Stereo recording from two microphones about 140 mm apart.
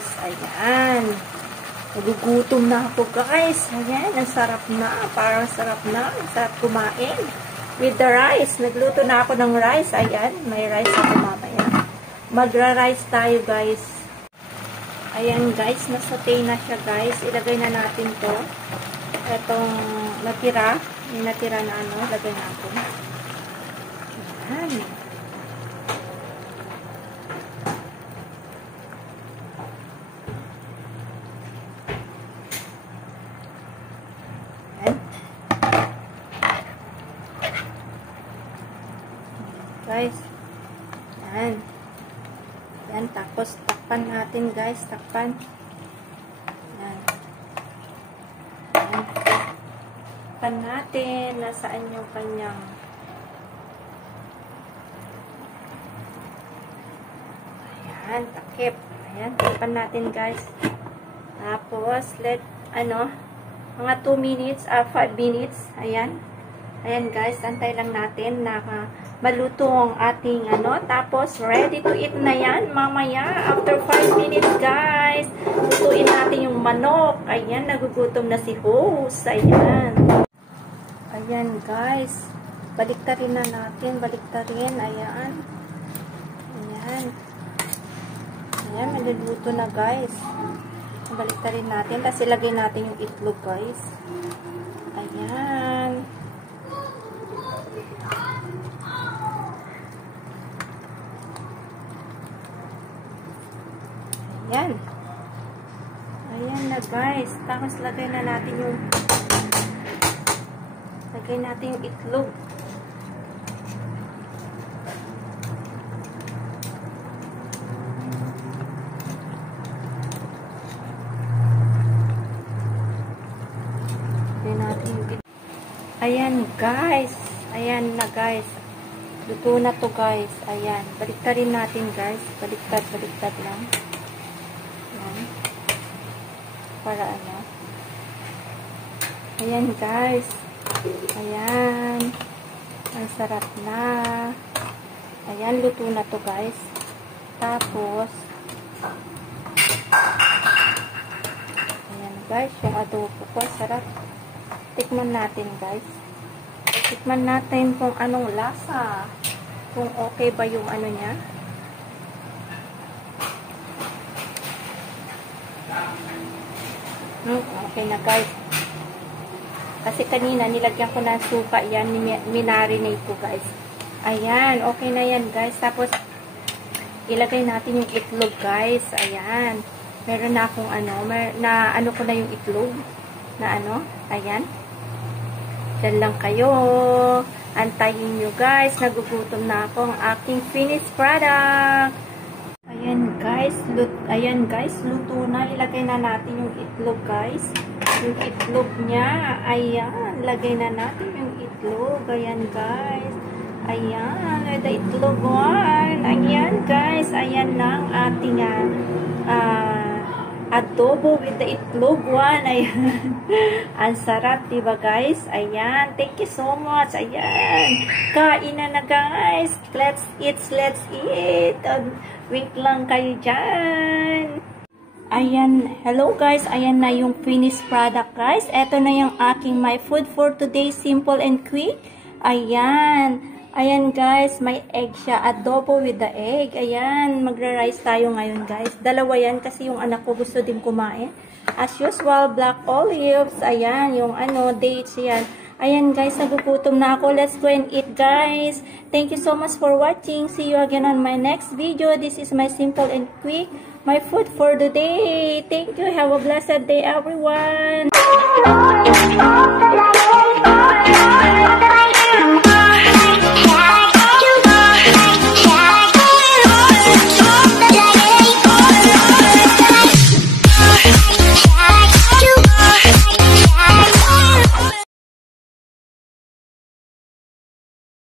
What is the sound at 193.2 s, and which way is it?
A woman's voice, centre (ahead or behind).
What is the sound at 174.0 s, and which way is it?
Speech, 25° right (ahead or behind).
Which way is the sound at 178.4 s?
20° right (ahead or behind).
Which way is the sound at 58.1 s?
Centre (ahead or behind).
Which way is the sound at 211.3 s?
Centre (ahead or behind).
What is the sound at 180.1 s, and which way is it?
Speech, 20° right (ahead or behind).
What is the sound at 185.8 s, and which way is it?
Speech, 15° right (ahead or behind).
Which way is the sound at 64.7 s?
Centre (ahead or behind).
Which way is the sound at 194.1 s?
5° right (ahead or behind).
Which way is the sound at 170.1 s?
30° right (ahead or behind).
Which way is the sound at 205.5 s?
Centre (ahead or behind).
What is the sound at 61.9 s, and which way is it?
A woman's voice, centre (ahead or behind).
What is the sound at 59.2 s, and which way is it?
Chopping, 15° left (ahead or behind).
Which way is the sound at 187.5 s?
15° right (ahead or behind).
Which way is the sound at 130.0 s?
15° right (ahead or behind).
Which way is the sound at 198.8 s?
5° right (ahead or behind).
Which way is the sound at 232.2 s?
10° right (ahead or behind).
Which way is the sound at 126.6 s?
15° right (ahead or behind).